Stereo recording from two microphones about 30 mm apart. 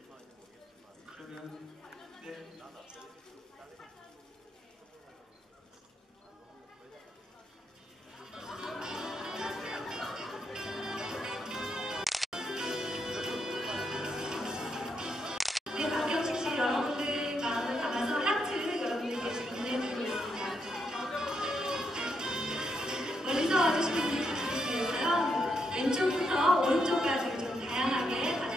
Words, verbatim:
그러면 네. 네, 박경식 씨 여러분들 마음을 담아서 하트 여러분들께 지금 보내드리고 있습니다. 멀리서 와주시는 분들 계세요. 왼쪽부터 오른쪽까지 좀 다양하게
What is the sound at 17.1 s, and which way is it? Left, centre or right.
A capella, right.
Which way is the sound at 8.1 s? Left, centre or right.
Centre.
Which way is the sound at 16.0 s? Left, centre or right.
Centre.